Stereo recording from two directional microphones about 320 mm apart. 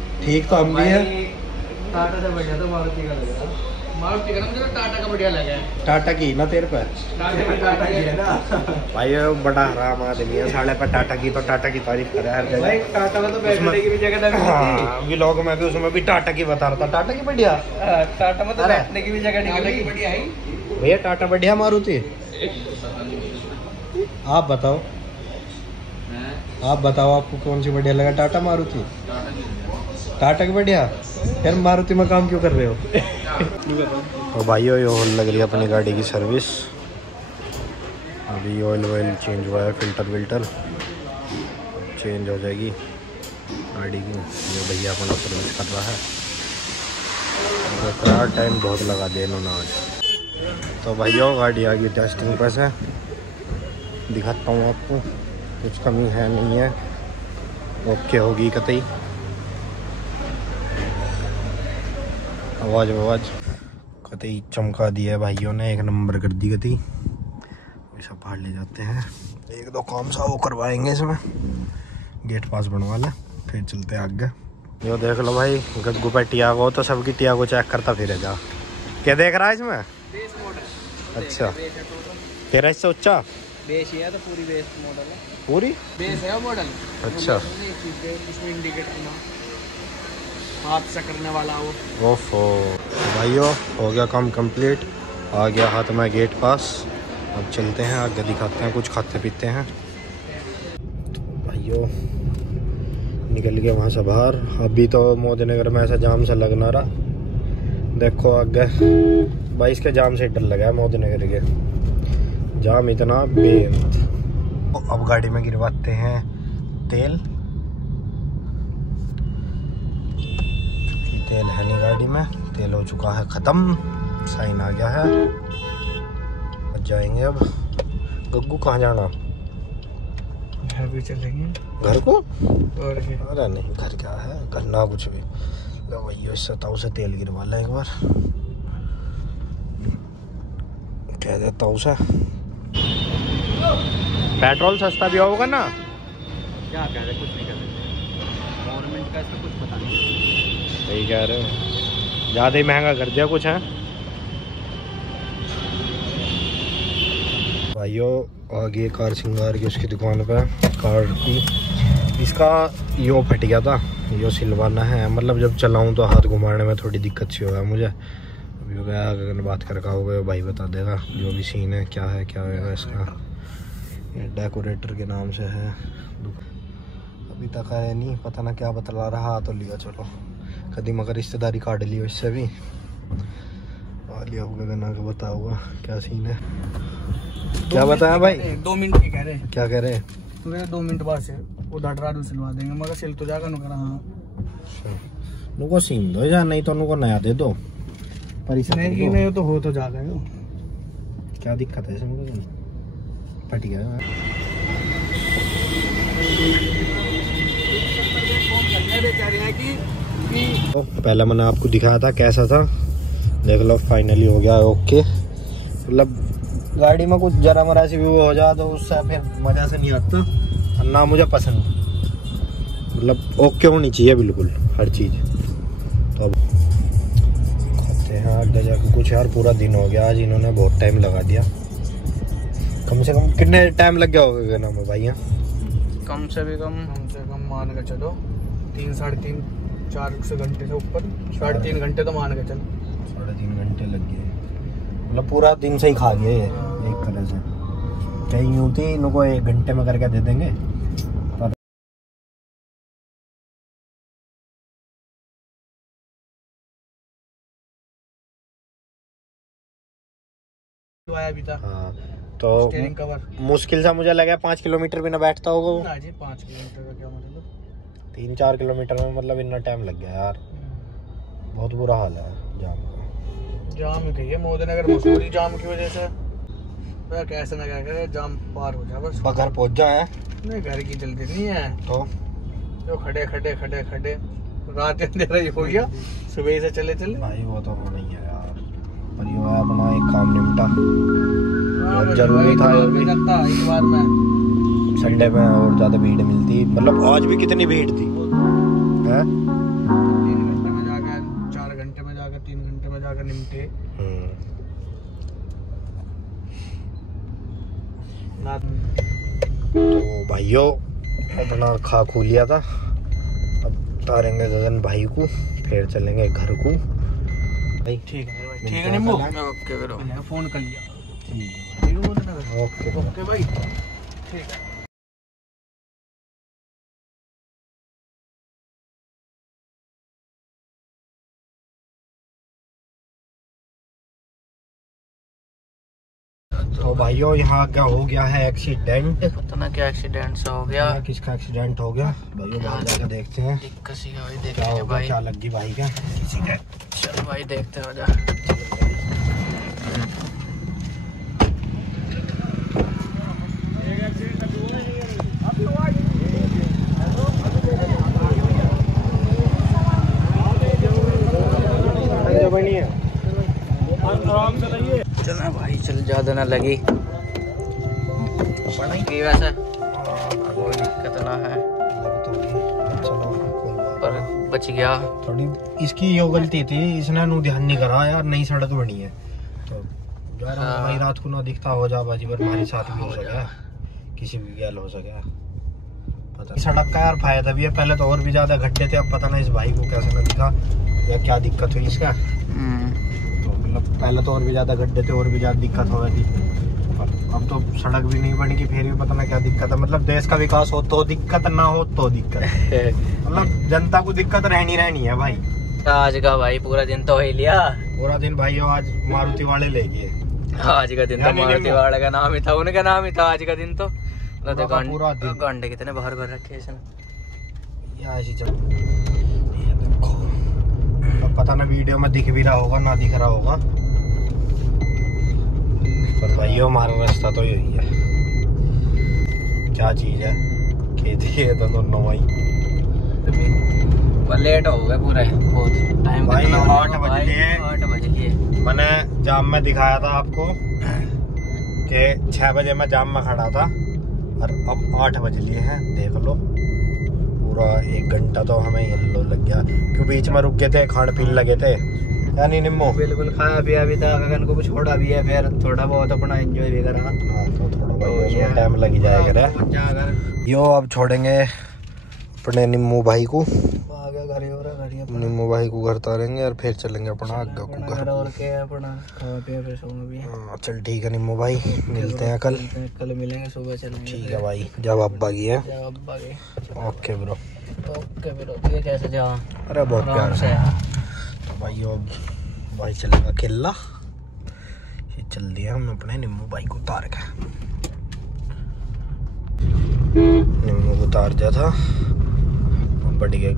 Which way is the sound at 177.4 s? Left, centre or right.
Centre.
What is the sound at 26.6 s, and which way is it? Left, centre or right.
Speech, centre.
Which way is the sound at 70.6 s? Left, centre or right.
Centre.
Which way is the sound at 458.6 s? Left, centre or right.
Right.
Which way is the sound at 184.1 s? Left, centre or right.
Centre.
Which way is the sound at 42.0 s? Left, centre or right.
Centre.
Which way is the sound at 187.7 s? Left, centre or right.
Centre.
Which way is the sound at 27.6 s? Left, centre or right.
Centre.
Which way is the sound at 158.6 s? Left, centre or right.
Centre.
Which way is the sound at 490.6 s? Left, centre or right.
Centre.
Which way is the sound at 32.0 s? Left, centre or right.
Centre.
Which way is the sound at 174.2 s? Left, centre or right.
Centre.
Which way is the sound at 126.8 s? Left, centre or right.
Centre.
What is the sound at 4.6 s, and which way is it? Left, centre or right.
Speech, centre.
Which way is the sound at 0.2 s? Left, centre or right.
Centre.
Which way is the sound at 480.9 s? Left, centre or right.
Centre.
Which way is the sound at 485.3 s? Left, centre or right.
Centre.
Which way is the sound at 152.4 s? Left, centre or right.
Centre.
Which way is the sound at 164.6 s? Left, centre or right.
Centre.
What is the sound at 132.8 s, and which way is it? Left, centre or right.
Speech, centre.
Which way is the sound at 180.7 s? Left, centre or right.
Centre.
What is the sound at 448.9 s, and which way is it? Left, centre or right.
Speech, centre.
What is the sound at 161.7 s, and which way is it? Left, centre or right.
Speech, centre.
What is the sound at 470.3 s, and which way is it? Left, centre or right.
A man's voice, centre.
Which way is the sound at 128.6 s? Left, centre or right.
Centre.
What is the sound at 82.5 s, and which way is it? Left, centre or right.
A man's voice, centre.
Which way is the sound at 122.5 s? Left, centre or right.
Centre.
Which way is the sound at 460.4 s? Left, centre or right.
Centre.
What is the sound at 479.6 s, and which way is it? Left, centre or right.
A man's voice, centre.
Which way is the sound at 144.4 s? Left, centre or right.
Centre.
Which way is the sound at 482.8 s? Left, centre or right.
Centre.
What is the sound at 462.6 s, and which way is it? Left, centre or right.
Speech, centre.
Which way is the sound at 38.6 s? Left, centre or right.
Centre.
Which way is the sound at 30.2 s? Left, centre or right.
Centre.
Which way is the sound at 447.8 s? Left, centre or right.
Centre.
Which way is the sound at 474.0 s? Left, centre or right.
Centre.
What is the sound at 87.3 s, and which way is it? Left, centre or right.
Speech, centre.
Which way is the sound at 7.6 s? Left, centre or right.
Centre.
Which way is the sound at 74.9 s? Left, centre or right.
Centre.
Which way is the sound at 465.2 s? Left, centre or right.
Centre.